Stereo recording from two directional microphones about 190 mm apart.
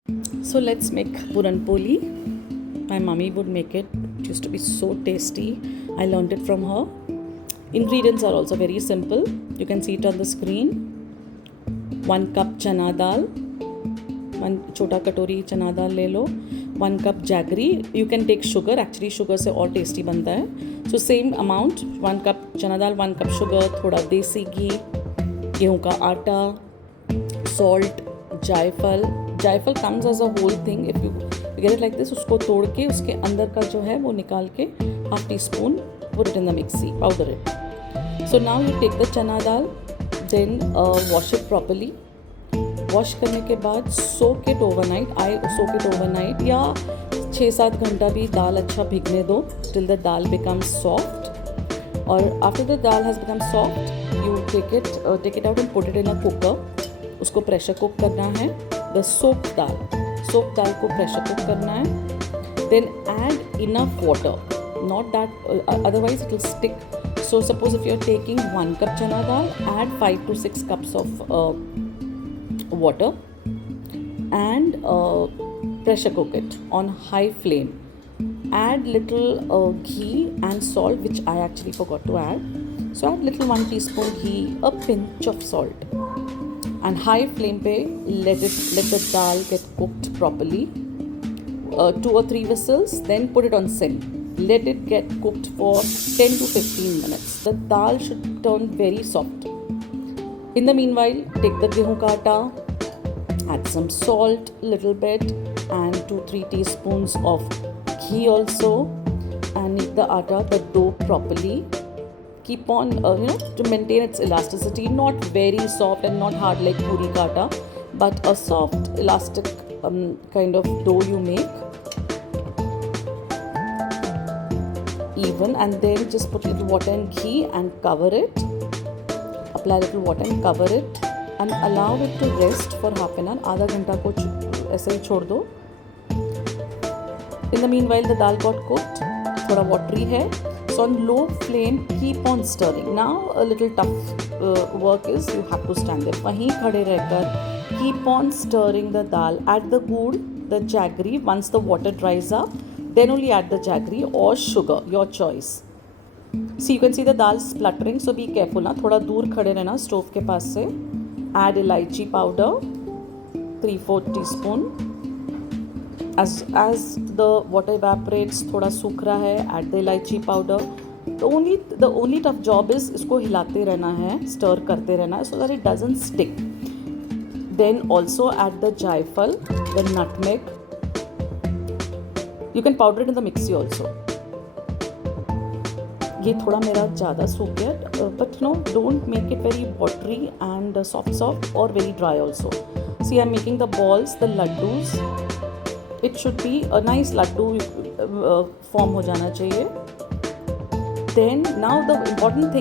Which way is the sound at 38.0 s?
Centre (ahead or behind).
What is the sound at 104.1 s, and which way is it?
Speech, 45° left (ahead or behind).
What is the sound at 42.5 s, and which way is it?
Music, centre (ahead or behind).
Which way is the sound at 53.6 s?
Centre (ahead or behind).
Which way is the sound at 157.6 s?
35° left (ahead or behind).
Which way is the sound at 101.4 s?
Centre (ahead or behind).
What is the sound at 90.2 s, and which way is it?
Speech, 40° left (ahead or behind).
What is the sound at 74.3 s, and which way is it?
A woman's voice, 45° left (ahead or behind).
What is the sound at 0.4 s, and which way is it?
Speech, 40° left (ahead or behind).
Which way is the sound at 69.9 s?
45° left (ahead or behind).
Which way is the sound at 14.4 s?
45° left (ahead or behind).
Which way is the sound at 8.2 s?
40° left (ahead or behind).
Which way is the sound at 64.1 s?
Centre (ahead or behind).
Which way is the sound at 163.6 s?
40° left (ahead or behind).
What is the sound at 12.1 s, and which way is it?
Speech, 45° left (ahead or behind).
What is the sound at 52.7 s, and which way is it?
Speech, 45° left (ahead or behind).